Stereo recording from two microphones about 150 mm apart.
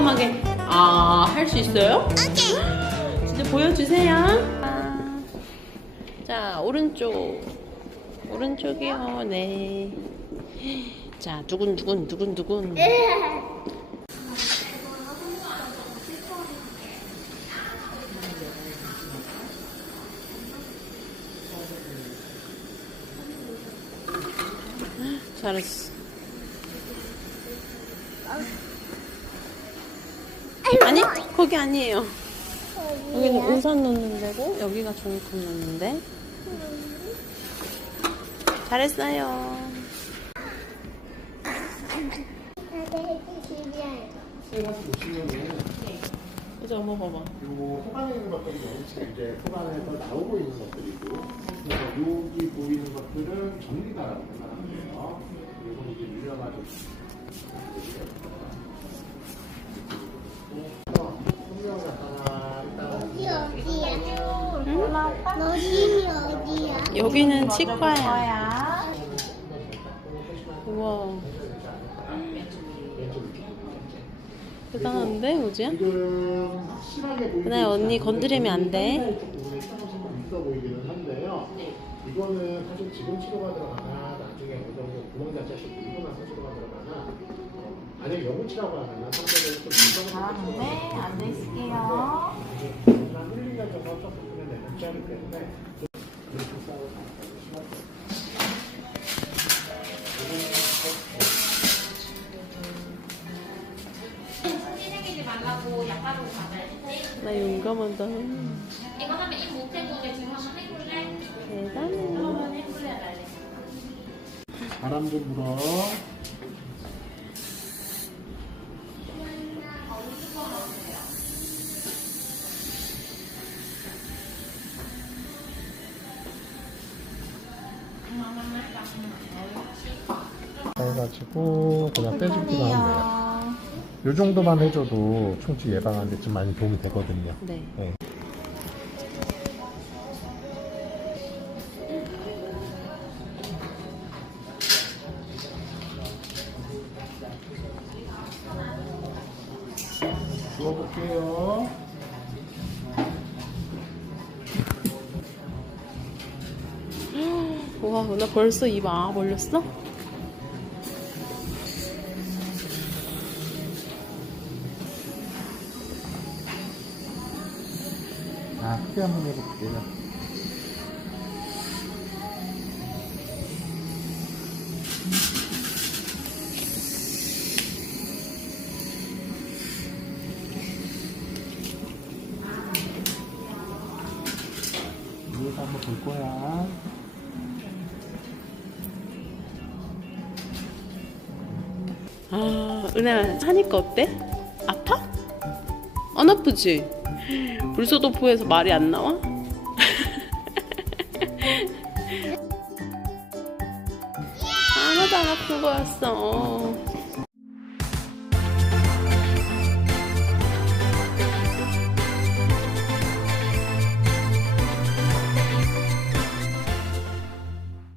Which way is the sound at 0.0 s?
Centre (ahead or behind).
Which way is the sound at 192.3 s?
5° right (ahead or behind).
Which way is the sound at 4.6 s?
10° right (ahead or behind).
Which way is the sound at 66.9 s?
Centre (ahead or behind).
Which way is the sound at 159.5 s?
5° left (ahead or behind).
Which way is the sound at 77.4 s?
Centre (ahead or behind).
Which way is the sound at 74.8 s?
5° left (ahead or behind).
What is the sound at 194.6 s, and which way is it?
Music, 5° right (ahead or behind).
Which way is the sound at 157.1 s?
Centre (ahead or behind).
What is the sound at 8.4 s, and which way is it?
Speech, 10° right (ahead or behind).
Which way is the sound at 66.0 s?
45° right (ahead or behind).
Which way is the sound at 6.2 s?
15° right (ahead or behind).